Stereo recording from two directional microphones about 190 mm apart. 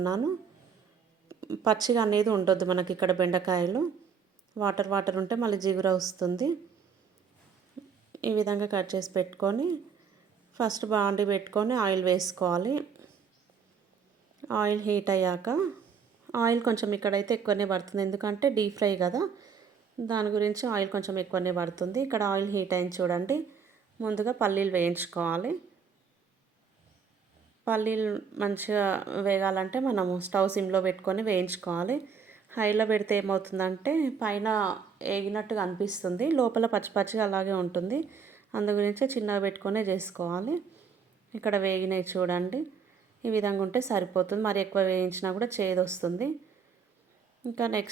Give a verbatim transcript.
ఉన్నాను. పచ్చిగా అనేది ఉండొద్దు మనకి ఇక్కడ బెండకాయలు. వాటర్ వాటర్ ఉంటే మళ్ళీ జిగుర వస్తుంది. ఈ విధంగా కట్ చేసి పెట్టుకొని ఫస్ట్ బాండి పెట్టుకొని ఆయిల్ వేసుకోవాలి. ఆయిల్ హీట్ అయ్యాక, ఆయిల్ కొంచెం ఇక్కడైతే ఎక్కువనే పడుతుంది ఎందుకంటే డీప్ ఫ్రై కదా, దాని గురించి ఆయిల్ కొంచెం ఎక్కువనే పడుతుంది. ఇక్కడ ఆయిల్ హీట్ అయింది చూడండి. ముందుగా పల్లీలు వేయించుకోవాలి. పల్లీలు మంచిగా వేగాలంటే మనము స్టవ్ సిమ్లో పెట్టుకొని వేయించుకోవాలి. హైలో పెడితే ఏమవుతుందంటే పైన వేగినట్టుగా అనిపిస్తుంది, లోపల పచ్చి పచ్చిగా అలాగే ఉంటుంది. అందు గురించి చిన్నగా పెట్టుకొనే చేసుకోవాలి. ఇక్కడ వేగినాయి చూడండి. ఈ విధంగా ఉంటే సరిపోతుంది. మరి ఎక్కువ వేయించినా కూడా చేదు వస్తుంది. ఇంకా నెక్స్ట్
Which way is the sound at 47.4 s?
15° right (ahead or behind).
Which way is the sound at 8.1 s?
20° right (ahead or behind).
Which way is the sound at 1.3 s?
15° right (ahead or behind).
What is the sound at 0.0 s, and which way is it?
Speech, 20° right (ahead or behind).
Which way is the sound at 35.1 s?
5° right (ahead or behind).